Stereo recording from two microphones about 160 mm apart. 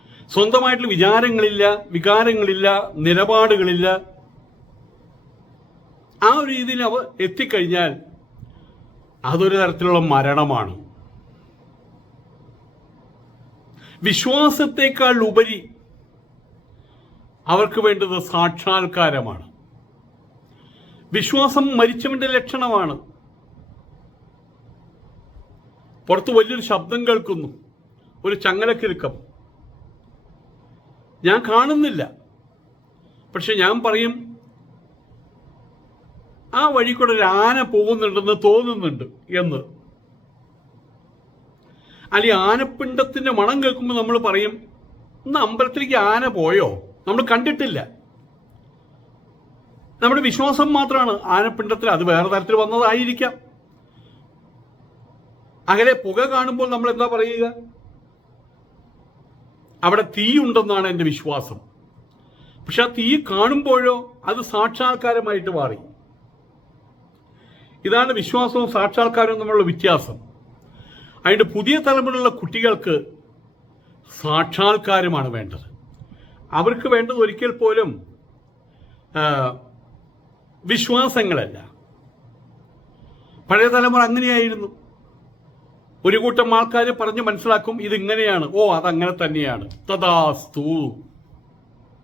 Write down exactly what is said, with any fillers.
സ്വന്തമായിട്ടുള്ള വിചാരങ്ങളില്ല, വികാരങ്ങളില്ല, നിലപാടുകളില്ല. ആ ഒരു രീതിയിൽ അവ എത്തിക്കഴിഞ്ഞാൽ അതൊരു തരത്തിലുള്ള മരണമാണ്. വിശ്വാസത്തെക്കാൾ ഉപരി അവർക്ക് വേണ്ടത് സാക്ഷാത്കാരമാണ്. വിശ്വാസം മരിച്ചവന്റെ ലക്ഷണമാണ്. പുറത്ത് വലിയൊരു ശബ്ദം കേൾക്കുന്നു, ഒരു ചങ്ങലക്കിലുക്കം. ഞാൻ കാണുന്നില്ല, പക്ഷെ ഞാൻ പറയും ആ വഴി കൂടെ ഒരു ആന പോകുന്നുണ്ടെന്ന് തോന്നുന്നുണ്ട് എന്ന്. അല്ലെങ്കിൽ ആനപ്പിണ്ടത്തിന്റെ മണം കേൾക്കുമ്പോൾ നമ്മൾ പറയും ഇന്ന് അമ്പലത്തിലേക്ക് ആന പോയോ? നമ്മൾ കണ്ടിട്ടില്ല. നമ്മുടെ വിശ്വാസം മാത്രമാണ് ആനപ്പിണ്ടത്തിൽ. അത് വേറെ തരത്തിൽ വന്നതായിരിക്കാം. അകലെ പുക കാണുമ്പോൾ നമ്മൾ എന്താ പറയുക? അവിടെ തീ ഉണ്ടെന്നാണ് എൻ്റെ വിശ്വാസം. പക്ഷെ ആ തീ കാണുമ്പോഴോ അത് സാക്ഷാത്കാരമായിട്ട് മാറി. ഇതാണ് വിശ്വാസവും സാക്ഷാത്കാരവും തമ്മിലുള്ള വ്യത്യാസം. അതിൻ്റെ പുതിയ തലമുറയിലുള്ള കുട്ടികൾക്ക് സാക്ഷാത്കാരമാണ് വേണ്ടത്. അവർക്ക് വേണ്ടത് ഒരിക്കൽ പോലും വിശ്വാസങ്ങളല്ല. പഴയ തലമുറ അങ്ങനെയായിരുന്നു. ഒരു കൂട്ടം ആൾക്കാർ പറഞ്ഞ് മനസ്സിലാക്കും ഇതിങ്ങനെയാണ്, ഓ അതങ്ങനെ തന്നെയാണ്, തഥാസ്തു.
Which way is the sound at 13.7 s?
5° left (ahead or behind).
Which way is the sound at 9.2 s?
5° left (ahead or behind).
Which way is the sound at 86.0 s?
5° left (ahead or behind).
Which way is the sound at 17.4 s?
5° left (ahead or behind).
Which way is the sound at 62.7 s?
5° left (ahead or behind).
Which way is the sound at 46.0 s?
5° left (ahead or behind).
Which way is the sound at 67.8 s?
5° left (ahead or behind).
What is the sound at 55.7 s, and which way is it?
A man's voice, 5° left (ahead or behind).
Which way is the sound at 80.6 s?
5° left (ahead or behind).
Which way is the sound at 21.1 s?
10° left (ahead or behind).